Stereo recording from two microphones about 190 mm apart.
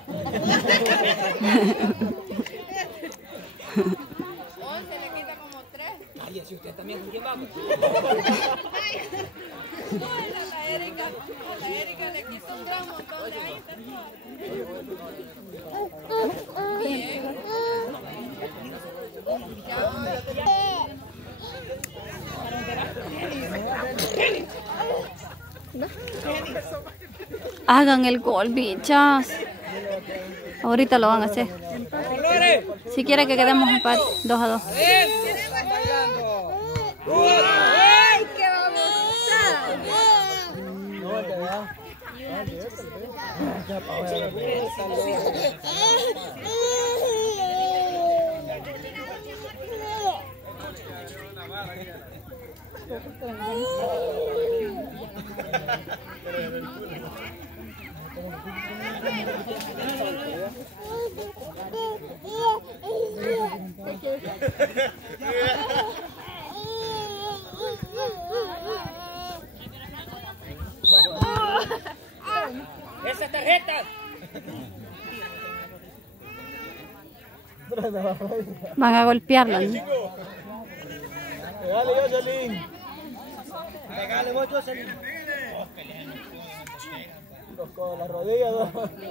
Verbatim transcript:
le quita como tres. Ay, si usted también, ¿con quién vamos? A la Erika, a la Erika le quito un gran montón de ahí. Bien. Hagan el gol, bichas. Ahorita lo van a hacer. Si quiere que quedemos empate, dos a dos. Esas tarjetas. Van a golpearla, ¿no? Pegale, Jocelyn. Pegale vos, Jocelyn. Dos con la rodilla, dos.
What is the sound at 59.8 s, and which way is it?
Speech, 40° right (ahead or behind).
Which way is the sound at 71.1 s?
10° right (ahead or behind).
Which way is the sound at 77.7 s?
15° right (ahead or behind).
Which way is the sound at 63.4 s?
25° right (ahead or behind).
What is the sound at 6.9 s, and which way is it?
Speech, 35° right (ahead or behind).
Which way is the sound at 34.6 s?
55° left (ahead or behind).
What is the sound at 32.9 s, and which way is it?
A woman's voice, centre (ahead or behind).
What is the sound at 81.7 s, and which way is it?
Speech, 25° right (ahead or behind).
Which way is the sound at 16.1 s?
30° left (ahead or behind).